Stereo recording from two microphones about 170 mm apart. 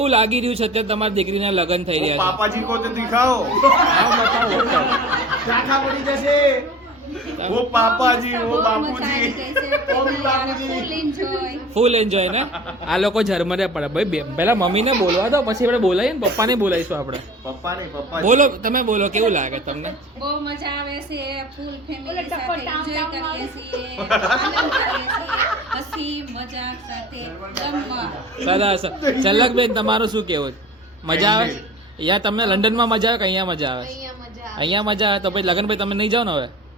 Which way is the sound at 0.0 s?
35° right (ahead or behind).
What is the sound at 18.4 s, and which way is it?
Speech, 50° right (ahead or behind).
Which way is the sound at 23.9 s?
Centre (ahead or behind).